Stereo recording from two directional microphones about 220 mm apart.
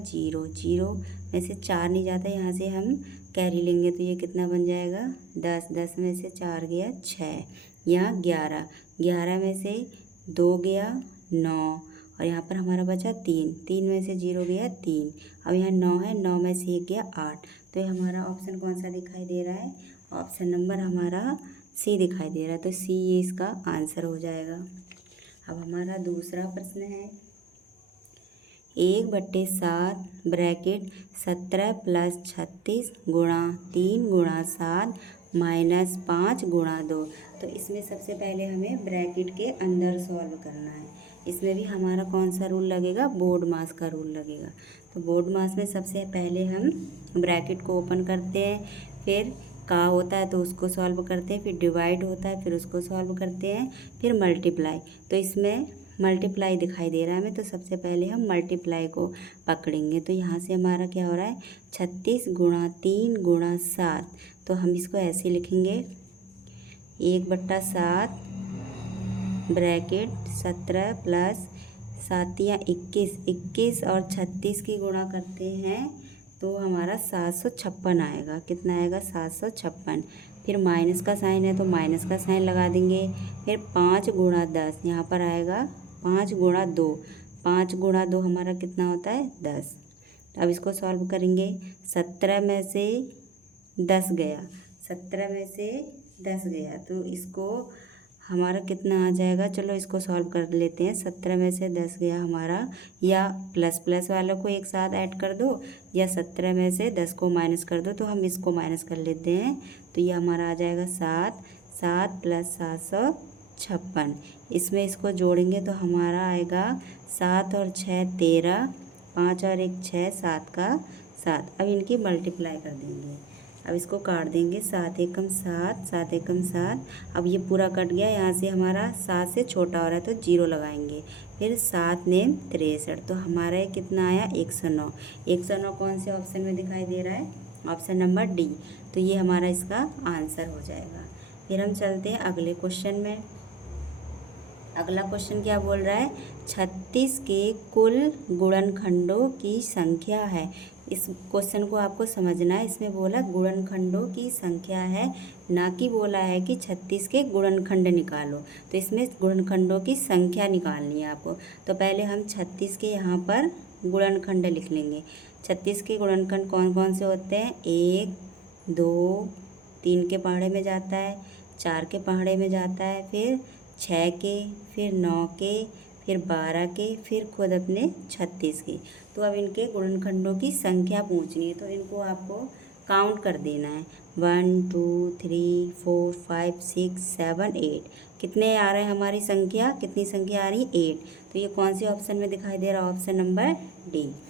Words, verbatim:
Zero, zero में से चार नहीं जाता, यहाँ से हम कैरी लेंगे तो ये कितना बन जाएगा दस, दस में से चार गया छः, यहाँ ग्यारह, ग्यारह में से दो गया नौ, और यहाँ पर हमारा बचा तीन, तीन में से जीरो गया तीन, अब यहाँ नौ है, नौ में से एक गया आठ, तो ये हमारा ऑप्शन कौन सा दिखाई दे रहा है, ऑप्शन नंबर हमारा सी दिखाई दे रहा है, तो सी ये इसका आंसर हो जाएगा। अब हमारा दूसरा प्रश्न है, एक बट्टे सात ब्रैकेट सत्रह प्लस छत्तीस गुणा तीन गुणा सात माइनस पाँच गुणा दो, तो इसमें सबसे पहले हमें ब्रैकेट के अंदर सॉल्व करना है। इसमें भी हमारा कौन सा रूल लगेगा, बोर्ड मास का रूल लगेगा। तो बोर्ड मास में सबसे पहले हम ब्रैकेट को ओपन करते हैं, फिर का होता है तो उसको सॉल्व करते हैं, फिर डिवाइड होता है फिर उसको सॉल्व करते हैं, फिर मल्टीप्लाई। तो इसमें मल्टीप्लाई दिखाई दे रहा है हमें, तो सबसे पहले हम मल्टीप्लाई को पकड़ेंगे। तो यहाँ से हमारा क्या हो रहा है, छत्तीस गुणा तीन गुणा सात, तो हम इसको ऐसे लिखेंगे, एक बट्टा सात ब्रैकेट सत्रह प्लस सातियाँ इक्कीस, इक्कीस और छत्तीस की गुणा करते हैं तो हमारा सात सौ छप्पन आएगा। कितना आएगा, सात सौ छप्पन। फिर माइनस का साइन है तो माइनस का साइन लगा देंगे। फिर पाँच गुणा दस, यहाँ पर आएगा पाँच गुणा दो, पाँच गुणा दो हमारा कितना होता है दस। अब इसको सॉल्व करेंगे, सत्रह में से दस गया, सत्रह में से दस गया तो इसको हमारा कितना आ जाएगा, चलो इसको सॉल्व कर लेते हैं। सत्रह में से दस गया हमारा, या प्लस प्लस वालों को एक साथ ऐड कर दो, या सत्रह में से दस को माइनस कर दो, तो हम इसको माइनस कर लेते हैं। तो ये हमारा आ जाएगा सात, सात प्लस सात सौ छप्पन। इसमें इसको जोड़ेंगे तो हमारा आएगा सात और छः तेरह, पाँच और एक छः, सात का सात। अब इनकी मल्टीप्लाई कर देंगे, अब इसको काट देंगे, सात एकम सात, सात एकम सात। अब ये पूरा कट गया, यहाँ से हमारा सात से छोटा हो रहा है तो जीरो लगाएंगे। फिर सात नेम तिरसठ, तो हमारा ये कितना आया एक सौ नौ। एक सौ नौ कौन से ऑप्शन में दिखाई दे रहा है, ऑप्शन नंबर डी। तो ये हमारा इसका आंसर हो जाएगा। फिर हम चलते हैं अगले क्वेश्चन में। अगला क्वेश्चन क्या बोल रहा है, छत्तीस के कुल गुणनखंडों की संख्या है। इस क्वेश्चन को आपको समझना है, इसमें बोला गुणनखंडों की संख्या है, ना कि बोला है कि छत्तीस के गुणनखंड निकालो। तो इसमें गुणनखंडों की संख्या निकालनी है आपको। तो पहले हम छत्तीस के यहाँ पर गुणनखंड लिख लेंगे। छत्तीस के गुणनखंड कौन कौन से होते हैं, एक, दो, तीन के पहाड़े में जाता है, चार के पहाड़े में जाता है, फिर छः के, फिर नौ के, फिर बारह के, फिर खुद अपने छत्तीस के। तो अब इनके गुणनखंडों की संख्या पूछनी है, तो इनको आपको काउंट कर देना है। One two three four five six seven eight, कितने आ रहे हैं हमारी संख्या, कितनी संख्या आ रही है एट। तो ये कौन से ऑप्शन में दिखाई दे रहा है, ऑप्शन नंबर डी।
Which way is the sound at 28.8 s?
50° right (ahead or behind).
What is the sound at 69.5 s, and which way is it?
A woman's voice, 45° right (ahead or behind).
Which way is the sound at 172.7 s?
50° right (ahead or behind).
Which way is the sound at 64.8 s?
45° right (ahead or behind).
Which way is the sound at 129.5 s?
50° right (ahead or behind).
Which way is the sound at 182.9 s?
50° right (ahead or behind).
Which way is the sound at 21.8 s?
50° right (ahead or behind).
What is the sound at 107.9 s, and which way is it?
A woman's voice, 50° right (ahead or behind).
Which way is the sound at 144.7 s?
50° right (ahead or behind).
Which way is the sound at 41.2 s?
50° right (ahead or behind).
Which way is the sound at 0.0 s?
50° right (ahead or behind).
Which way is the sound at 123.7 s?
50° right (ahead or behind).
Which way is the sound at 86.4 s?
45° right (ahead or behind).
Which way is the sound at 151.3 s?
50° right (ahead or behind).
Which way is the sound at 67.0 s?
45° right (ahead or behind).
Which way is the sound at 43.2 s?
50° right (ahead or behind).